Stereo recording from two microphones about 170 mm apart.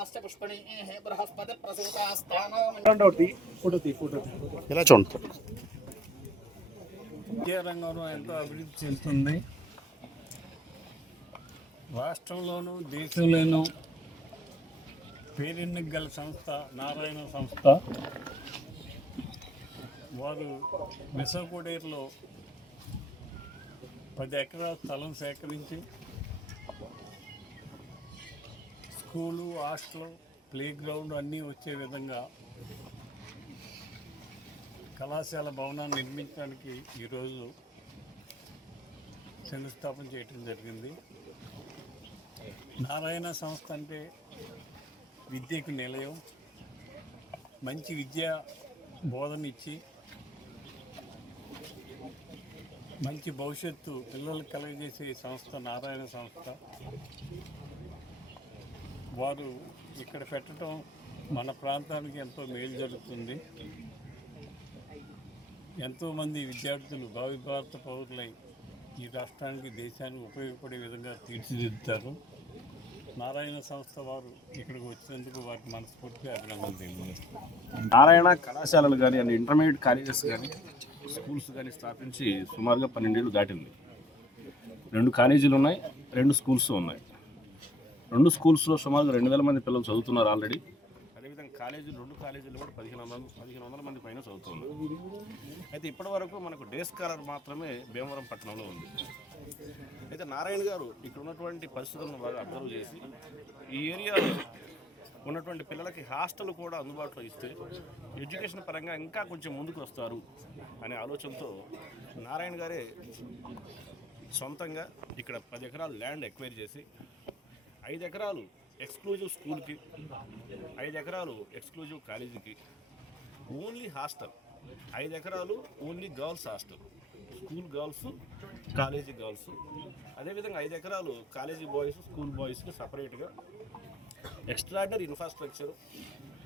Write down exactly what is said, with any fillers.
ఇలా చూడండి. విద్యా రంగంలో ఎంతో అభివృద్ధి చెందుతుంది. రాష్ట్రంలోనూ దేశంలోనూ పేరెన్నిక గల సంస్థ నారాయణ సంస్థ. వారు విశాఖపట్నంలో పది ఎకరాల స్థలం సేకరించి స్కూలు, హాస్టల్, ప్లే గ్రౌండ్ అన్నీ వచ్చే విధంగా కళాశాల భవనాన్ని నిర్మించడానికి ఈరోజు శంకుస్థాపన చేయటం జరిగింది. నారాయణ సంస్థ అంటే విద్యకు నిలయం, మంచి విద్యా బోధన ఇచ్చి మంచి భవిష్యత్తు పిల్లలకు కలగజేసే సంస్థ నారాయణ సంస్థ. వారు ఇక్కడ పెట్టడం మన ప్రాంతానికి ఎంతో మేలు జరుగుతుంది. ఎంతోమంది విద్యార్థులు భావి భారత పౌరులై ఈ రాష్ట్రానికి, దేశానికి ఉపయోగపడే విధంగా తీర్చిదిద్దుతారు. నారాయణ సంస్థ వారు ఇక్కడికి వచ్చినందుకు వారికి మనస్ఫూర్తిగా అభినందనలు తెలియజేస్తారు. నారాయణ కళాశాలలు కానీ అండ్ ఇంటర్మీడియట్ కాలేజెస్ కానీ స్కూల్స్ కానీ స్థాపించి సుమారుగా పన్నెండేళ్ళు దాటింది. రెండు కాలేజీలు ఉన్నాయి, రెండు స్కూల్స్ ఉన్నాయి. రెండు స్కూల్స్లో సుమారుగా రెండు వేల మంది పిల్లలు చదువుతున్నారు ఆల్రెడీ. అదేవిధంగా కాలేజీలు రెండు కాలేజీలు కూడా పదిహేను వందల పదిహేను వందల మంది పైన చదువుతున్నారు. అయితే ఇప్పటి వరకు మనకు డే స్కాలర్ మాత్రమే భీమవరం పట్టణంలో ఉంది. అయితే నారాయణ గారు ఇక్కడ ఉన్నటువంటి పరిస్థితులను బాగా అబ్జర్వ్ చేసి ఈ ఏరియాలో ఉన్నటువంటి పిల్లలకి హాస్టల్ కూడా అందుబాటులో ఇస్తే ఎడ్యుకేషన్ పరంగా ఇంకా కొంచెం ముందుకు వస్తారు అనే ఆలోచనతో నారాయణ గారే సొంతంగా ఇక్కడ పది ఎకరాలు ల్యాండ్ ఎక్వైర్ చేసి ఐదు ఎకరాలు ఎక్స్క్లూజివ్ స్కూల్కి, ఐదు ఎకరాలు ఎక్స్క్లూజివ్ కాలేజీకి, ఓన్లీ హాస్టల్ ఐదు ఎకరాలు only girls hostel, school girls, college girls, అదేవిధంగా ఐదు ఎకరాలు కాలేజీ బాయ్స్, స్కూల్ బాయ్స్కి సపరేట్గా ఎక్స్ట్రాడినరీ ఇన్ఫ్రాస్ట్రక్చర్,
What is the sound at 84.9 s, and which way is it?
A man's voice, 15° left (ahead or behind).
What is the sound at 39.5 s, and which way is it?
Speech, 20° left (ahead or behind).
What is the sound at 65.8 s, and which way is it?
Speech, 25° left (ahead or behind).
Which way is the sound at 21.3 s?
20° left (ahead or behind).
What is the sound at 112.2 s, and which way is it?
Speech, 20° left (ahead or behind).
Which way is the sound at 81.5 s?
10° left (ahead or behind).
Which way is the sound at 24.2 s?
15° left (ahead or behind).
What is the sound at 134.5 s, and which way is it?
Speech, 25° left (ahead or behind).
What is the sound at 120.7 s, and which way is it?
Speech, 25° left (ahead or behind).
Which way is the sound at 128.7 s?
25° left (ahead or behind).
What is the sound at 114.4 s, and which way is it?
Speech, 20° left (ahead or behind).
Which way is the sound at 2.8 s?
30° right (ahead or behind).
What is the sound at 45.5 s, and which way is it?
Speech, 20° left (ahead or behind).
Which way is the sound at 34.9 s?
20° left (ahead or behind).